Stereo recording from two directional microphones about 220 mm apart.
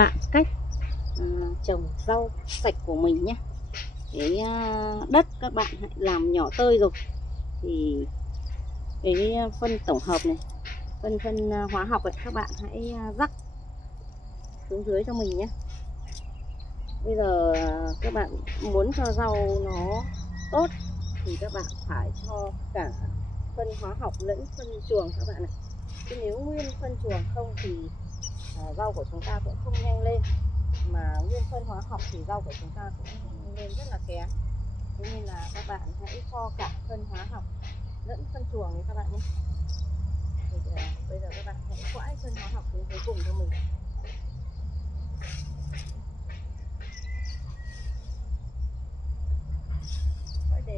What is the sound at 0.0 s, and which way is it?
Speech, 40° left (ahead or behind).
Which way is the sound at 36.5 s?
40° left (ahead or behind).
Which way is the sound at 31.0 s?
10° left (ahead or behind).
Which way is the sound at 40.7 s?
40° left (ahead or behind).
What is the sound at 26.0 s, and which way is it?
Speech, 40° left (ahead or behind).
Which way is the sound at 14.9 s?
5° left (ahead or behind).